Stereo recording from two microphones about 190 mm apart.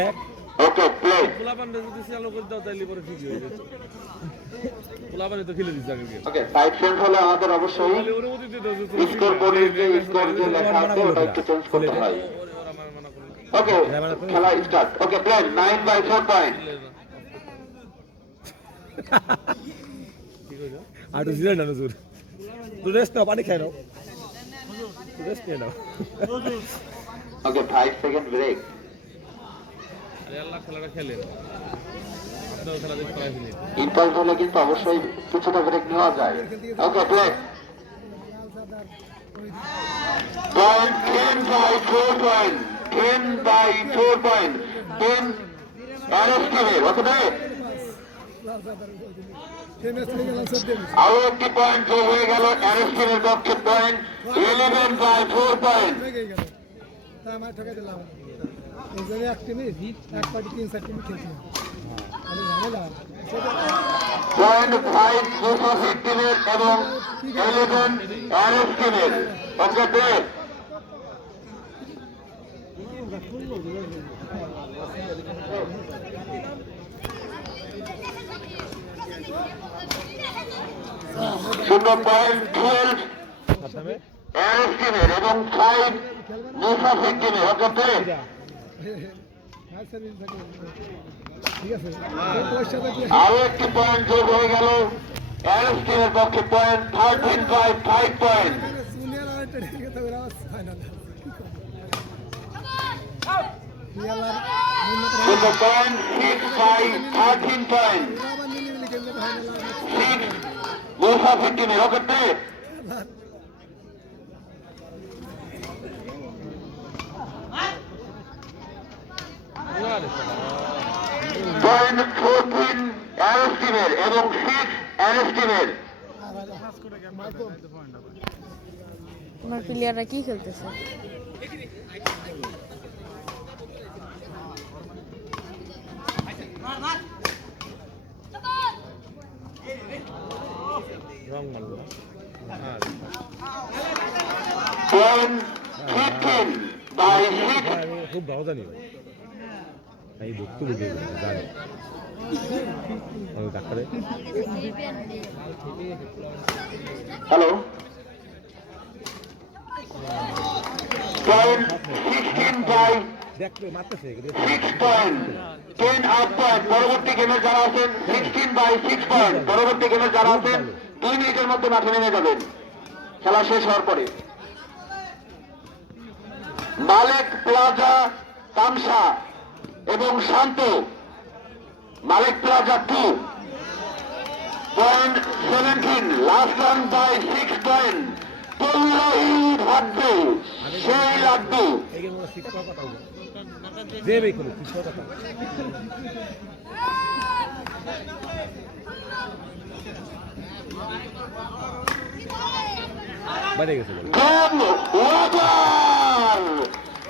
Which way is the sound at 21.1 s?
60° right (ahead or behind).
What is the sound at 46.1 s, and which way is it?
Speech, 30° right (ahead or behind).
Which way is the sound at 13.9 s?
55° right (ahead or behind).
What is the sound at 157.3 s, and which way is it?
A man's voice, 35° right (ahead or behind).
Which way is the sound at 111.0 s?
35° right (ahead or behind).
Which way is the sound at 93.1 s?
30° right (ahead or behind).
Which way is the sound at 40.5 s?
35° right (ahead or behind).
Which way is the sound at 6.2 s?
35° right (ahead or behind).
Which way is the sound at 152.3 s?
45° left (ahead or behind).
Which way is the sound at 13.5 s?
35° right (ahead or behind).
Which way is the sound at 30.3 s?
65° right (ahead or behind).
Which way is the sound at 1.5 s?
60° right (ahead or behind).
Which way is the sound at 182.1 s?
30° right (ahead or behind).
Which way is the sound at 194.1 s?
60° right (ahead or behind).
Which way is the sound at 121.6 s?
25° right (ahead or behind).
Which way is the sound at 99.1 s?
60° right (ahead or behind).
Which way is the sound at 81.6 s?
30° right (ahead or behind).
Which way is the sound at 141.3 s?
70° right (ahead or behind).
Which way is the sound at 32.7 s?
65° right (ahead or behind).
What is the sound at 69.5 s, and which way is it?
Speech, 30° right (ahead or behind).